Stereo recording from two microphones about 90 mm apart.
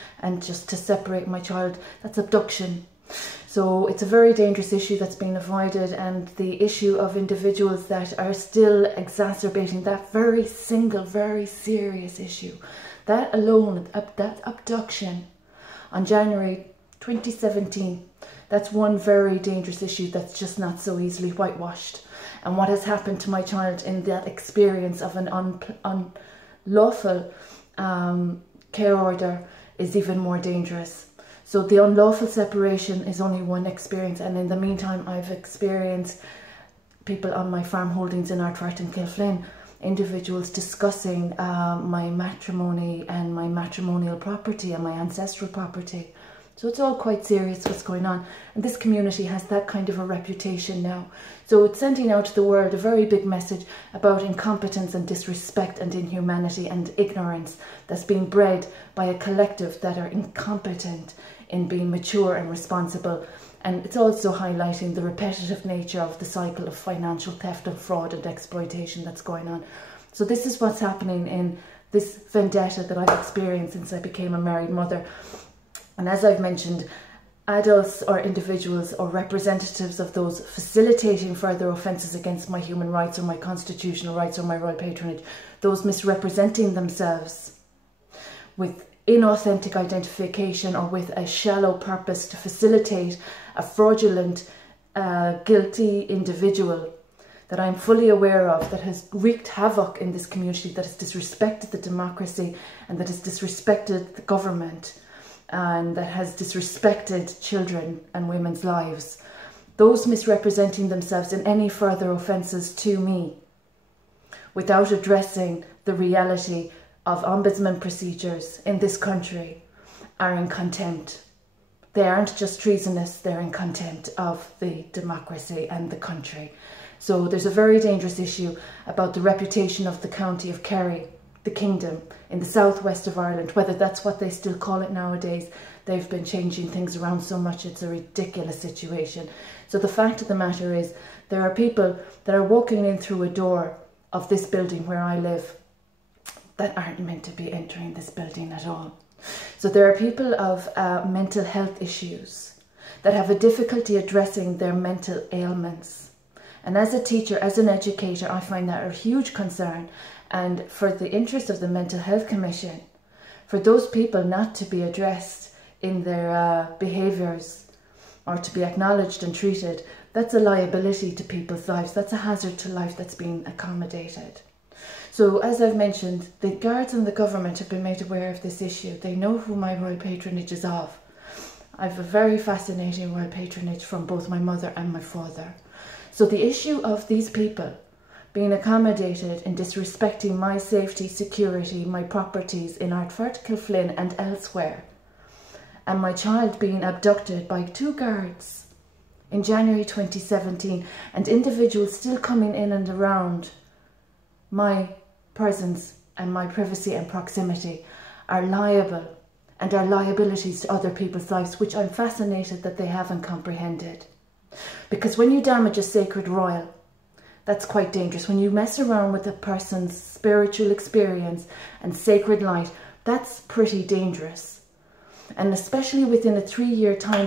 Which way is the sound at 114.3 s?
25° right (ahead or behind).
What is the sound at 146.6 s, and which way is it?
Speech, 25° right (ahead or behind).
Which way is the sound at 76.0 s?
25° right (ahead or behind).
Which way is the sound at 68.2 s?
25° right (ahead or behind).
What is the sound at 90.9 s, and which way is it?
Speech, 25° right (ahead or behind).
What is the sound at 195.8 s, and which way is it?
Speech, 25° right (ahead or behind).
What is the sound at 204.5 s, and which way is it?
A woman's voice, 30° right (ahead or behind).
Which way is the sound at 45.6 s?
30° right (ahead or behind).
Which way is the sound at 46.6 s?
20° right (ahead or behind).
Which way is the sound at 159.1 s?
25° right (ahead or behind).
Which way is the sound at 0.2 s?
25° right (ahead or behind).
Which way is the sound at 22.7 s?
25° right (ahead or behind).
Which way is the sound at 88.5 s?
25° right (ahead or behind).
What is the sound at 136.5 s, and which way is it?
Speech, 20° right (ahead or behind).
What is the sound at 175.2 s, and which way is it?
Speech, 25° right (ahead or behind).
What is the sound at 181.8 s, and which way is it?
Speech, 25° right (ahead or behind).